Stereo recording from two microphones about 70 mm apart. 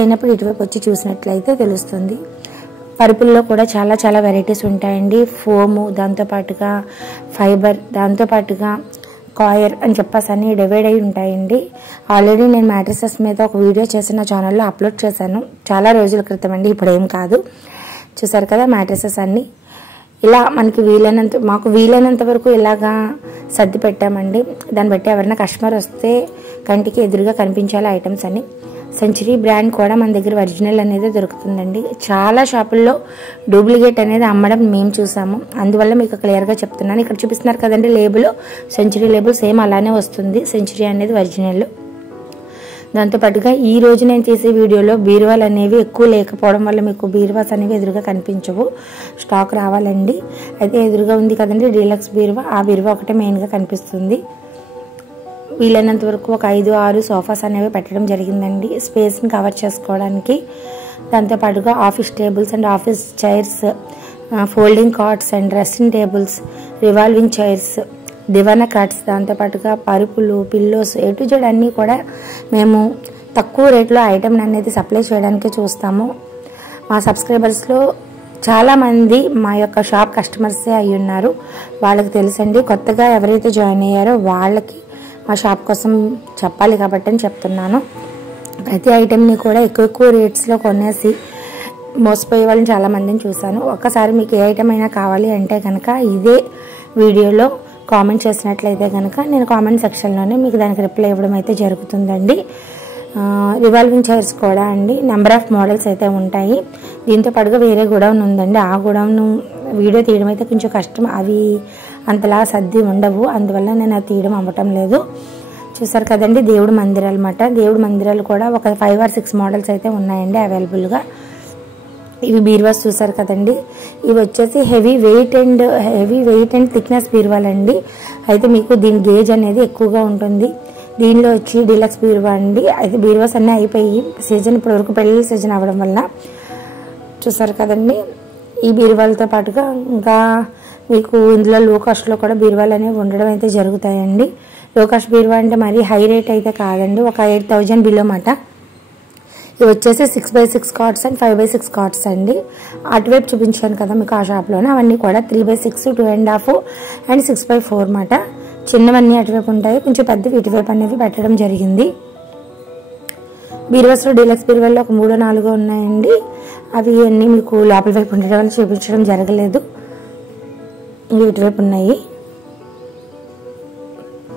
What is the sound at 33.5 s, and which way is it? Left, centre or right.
A woman's voice, right.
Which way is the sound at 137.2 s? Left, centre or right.
Right.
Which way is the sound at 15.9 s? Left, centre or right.
Right.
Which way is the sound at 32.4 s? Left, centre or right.
Centre.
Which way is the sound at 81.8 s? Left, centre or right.
Right.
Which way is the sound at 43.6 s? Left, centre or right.
Right.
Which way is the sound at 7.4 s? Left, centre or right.
Right.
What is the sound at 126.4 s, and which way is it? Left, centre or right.
A woman's voice, right.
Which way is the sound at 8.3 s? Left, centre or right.
Right.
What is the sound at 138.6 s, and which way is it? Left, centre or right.
A woman's voice, right.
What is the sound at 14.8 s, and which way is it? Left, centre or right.
A woman's voice, right.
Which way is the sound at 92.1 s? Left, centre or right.
Right.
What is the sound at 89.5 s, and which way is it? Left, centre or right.
A woman's voice, right.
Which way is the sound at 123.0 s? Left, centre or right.
Right.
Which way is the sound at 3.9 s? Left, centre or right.
Centre.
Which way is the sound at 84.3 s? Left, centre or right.
Right.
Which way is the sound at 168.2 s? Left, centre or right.
Right.